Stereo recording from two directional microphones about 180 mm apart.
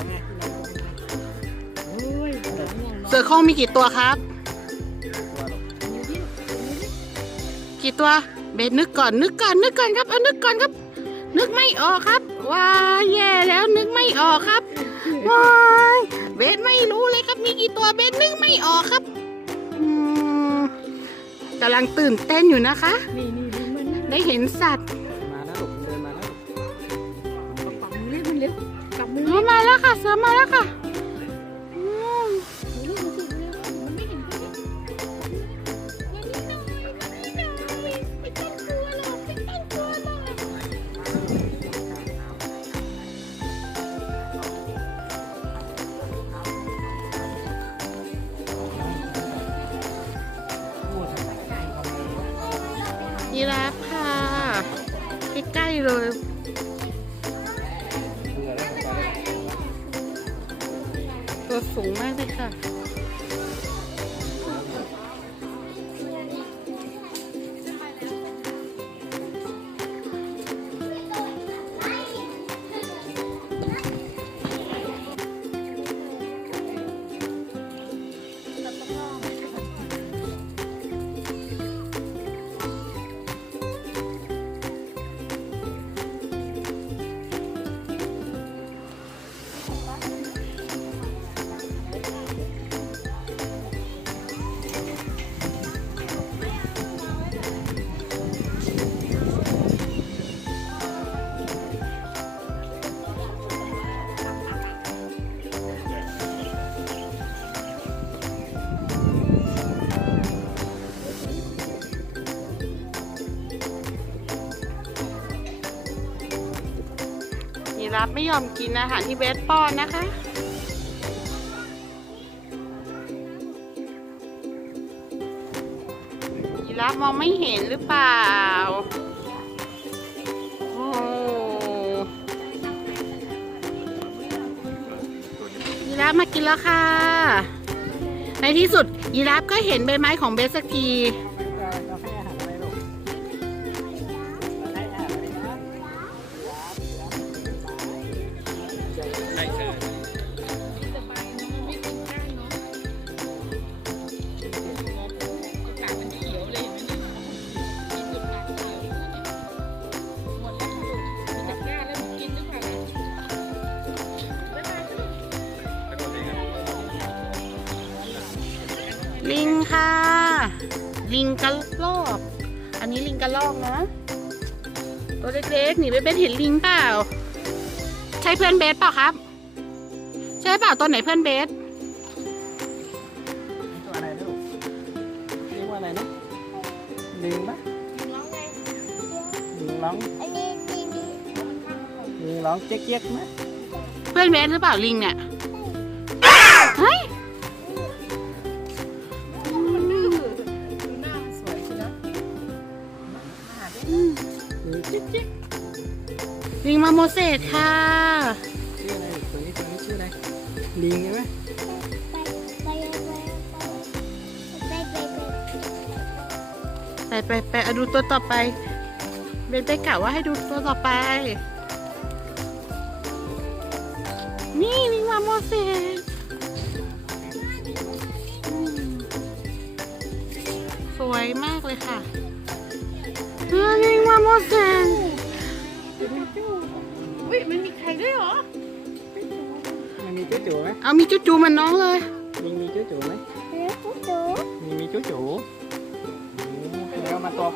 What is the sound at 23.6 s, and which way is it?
Music, 15° left (ahead or behind).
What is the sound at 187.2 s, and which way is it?
Speech, centre (ahead or behind).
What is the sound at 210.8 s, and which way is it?
Speech, centre (ahead or behind).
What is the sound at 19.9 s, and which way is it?
Music, 15° left (ahead or behind).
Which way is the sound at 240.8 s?
5° left (ahead or behind).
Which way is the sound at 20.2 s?
15° left (ahead or behind).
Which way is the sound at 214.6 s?
Centre (ahead or behind).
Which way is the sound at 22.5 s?
15° left (ahead or behind).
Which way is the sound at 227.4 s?
Centre (ahead or behind).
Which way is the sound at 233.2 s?
Centre (ahead or behind).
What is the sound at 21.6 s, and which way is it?
Speech, 15° left (ahead or behind).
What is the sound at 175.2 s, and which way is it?
Speech, centre (ahead or behind).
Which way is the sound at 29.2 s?
Centre (ahead or behind).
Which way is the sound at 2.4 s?
Centre (ahead or behind).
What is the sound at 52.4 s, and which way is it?
Music, centre (ahead or behind).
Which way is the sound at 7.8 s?
5° left (ahead or behind).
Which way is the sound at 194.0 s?
Centre (ahead or behind).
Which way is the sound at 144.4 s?
Centre (ahead or behind).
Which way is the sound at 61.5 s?
Centre (ahead or behind).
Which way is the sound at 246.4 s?
Centre (ahead or behind).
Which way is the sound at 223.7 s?
Centre (ahead or behind).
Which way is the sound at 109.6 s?
Centre (ahead or behind).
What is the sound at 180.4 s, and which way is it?
Speech, centre (ahead or behind).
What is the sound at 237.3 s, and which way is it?
Speech, 40° right (ahead or behind).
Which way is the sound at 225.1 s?
Centre (ahead or behind).